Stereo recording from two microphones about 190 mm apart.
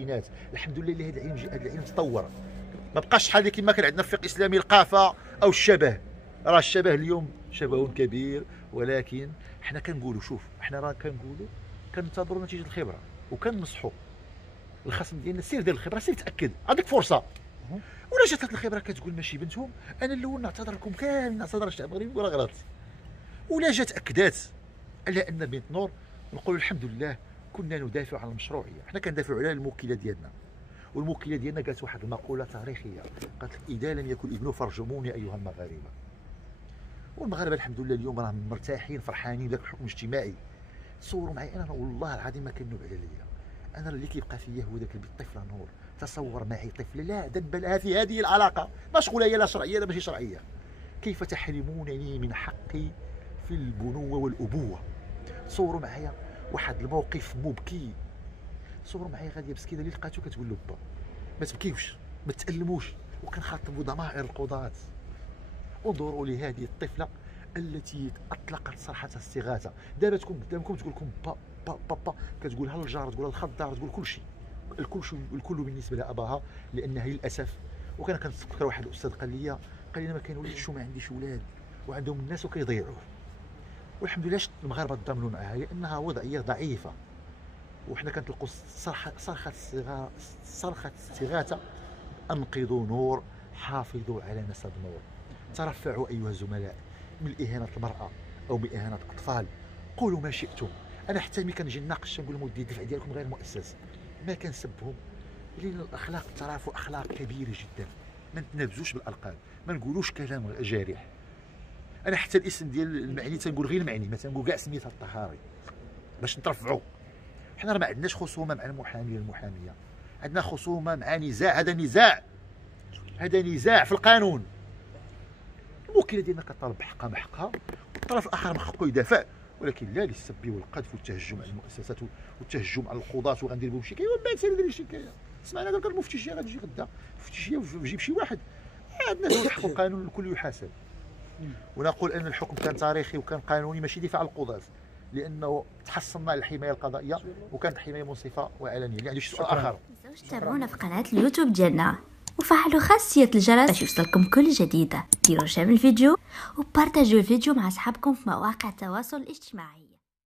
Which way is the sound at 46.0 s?
Centre (ahead or behind).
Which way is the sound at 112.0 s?
Centre (ahead or behind).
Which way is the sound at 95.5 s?
Centre (ahead or behind).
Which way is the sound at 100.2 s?
Centre (ahead or behind).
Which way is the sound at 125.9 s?
10° left (ahead or behind).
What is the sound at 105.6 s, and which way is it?
Speech, centre (ahead or behind).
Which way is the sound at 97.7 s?
Centre (ahead or behind).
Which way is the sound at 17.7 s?
20° right (ahead or behind).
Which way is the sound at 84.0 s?
10° right (ahead or behind).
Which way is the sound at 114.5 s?
15° left (ahead or behind).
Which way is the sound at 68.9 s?
10° right (ahead or behind).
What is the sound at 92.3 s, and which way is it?
Speech, 5° right (ahead or behind).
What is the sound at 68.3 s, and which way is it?
Speech, 10° right (ahead or behind).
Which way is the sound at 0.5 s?
5° right (ahead or behind).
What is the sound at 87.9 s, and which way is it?
Speech, 10° right (ahead or behind).